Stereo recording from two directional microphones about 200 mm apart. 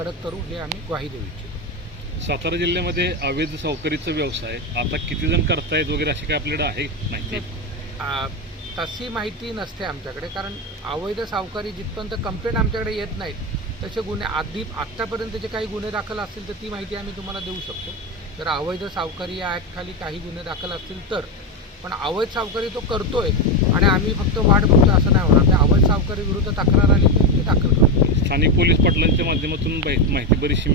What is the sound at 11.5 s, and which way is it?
Speech, 20° right (ahead or behind).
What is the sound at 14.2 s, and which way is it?
Speech, centre (ahead or behind).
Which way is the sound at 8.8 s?
Centre (ahead or behind).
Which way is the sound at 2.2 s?
55° right (ahead or behind).